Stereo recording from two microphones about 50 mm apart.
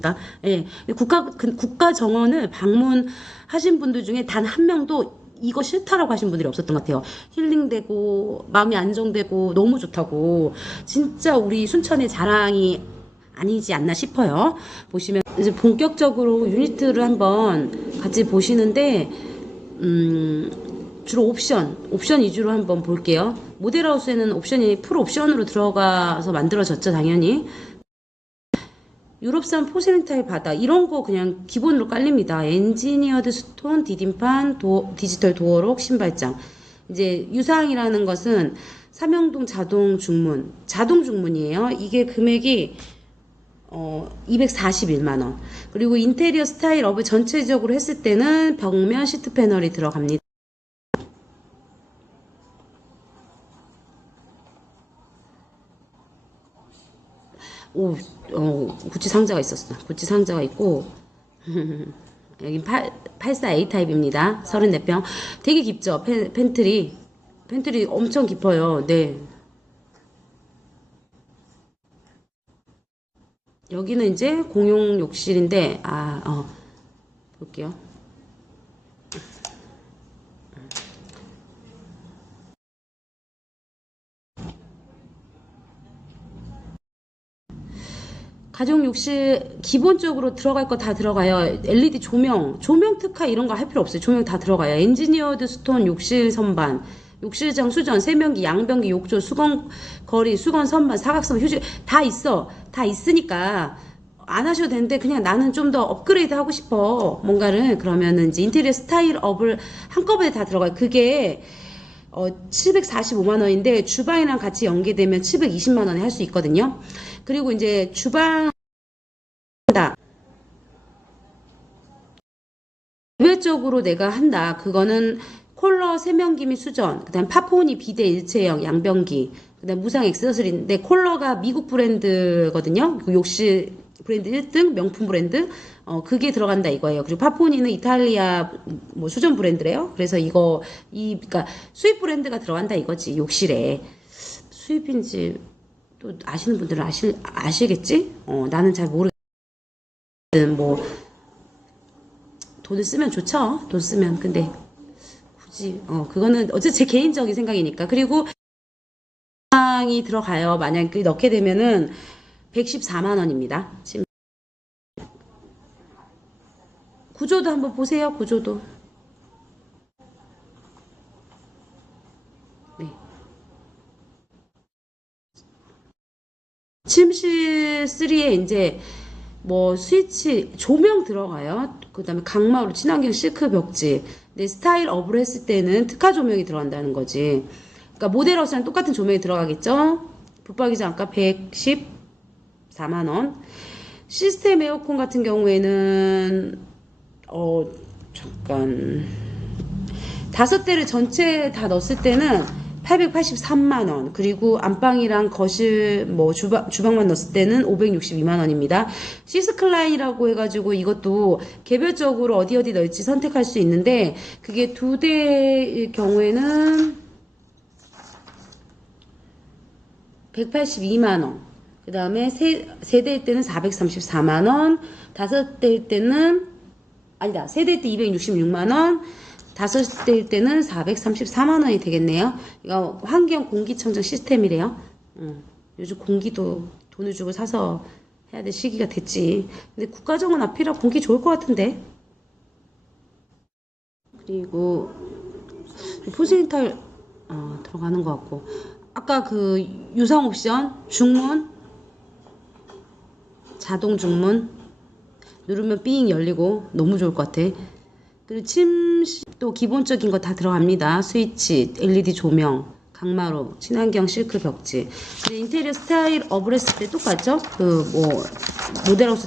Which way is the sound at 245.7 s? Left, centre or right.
Centre.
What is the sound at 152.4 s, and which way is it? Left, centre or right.
A woman's voice, centre.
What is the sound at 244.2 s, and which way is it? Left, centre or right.
Pigeon, centre.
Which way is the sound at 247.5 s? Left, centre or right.
Centre.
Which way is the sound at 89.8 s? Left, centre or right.
Centre.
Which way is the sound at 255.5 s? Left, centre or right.
Centre.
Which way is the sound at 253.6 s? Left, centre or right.
Centre.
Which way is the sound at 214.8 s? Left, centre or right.
Right.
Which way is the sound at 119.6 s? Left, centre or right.
Centre.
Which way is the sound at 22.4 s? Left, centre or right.
Centre.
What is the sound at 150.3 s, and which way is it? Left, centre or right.
Speech, centre.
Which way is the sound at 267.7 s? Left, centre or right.
Right.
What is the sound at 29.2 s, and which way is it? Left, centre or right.
A woman's voice, centre.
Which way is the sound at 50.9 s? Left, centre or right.
Centre.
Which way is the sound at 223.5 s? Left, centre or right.
Centre.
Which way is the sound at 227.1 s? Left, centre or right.
Right.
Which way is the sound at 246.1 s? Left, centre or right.
Centre.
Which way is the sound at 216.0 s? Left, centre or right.
Centre.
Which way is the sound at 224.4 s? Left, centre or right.
Right.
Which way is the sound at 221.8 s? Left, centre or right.
Right.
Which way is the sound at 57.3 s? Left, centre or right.
Centre.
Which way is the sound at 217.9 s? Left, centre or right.
Right.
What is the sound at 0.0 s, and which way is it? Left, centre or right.
A woman's voice, centre.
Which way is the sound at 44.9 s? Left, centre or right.
Centre.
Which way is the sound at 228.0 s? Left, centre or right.
Centre.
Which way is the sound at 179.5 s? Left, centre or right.
Centre.